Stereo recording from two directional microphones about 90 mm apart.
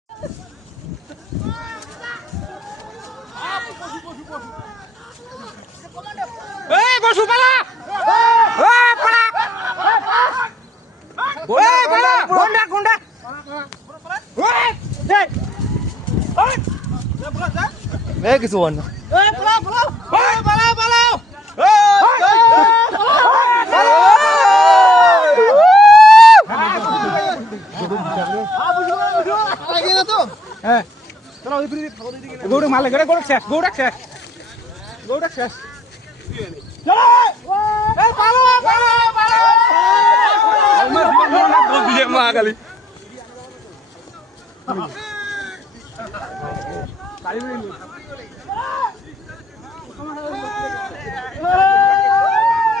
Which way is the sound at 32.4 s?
5° left (ahead or behind).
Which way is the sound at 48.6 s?
5° left (ahead or behind).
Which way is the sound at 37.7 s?
40° left (ahead or behind).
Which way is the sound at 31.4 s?
5° right (ahead or behind).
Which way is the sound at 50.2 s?
Centre (ahead or behind).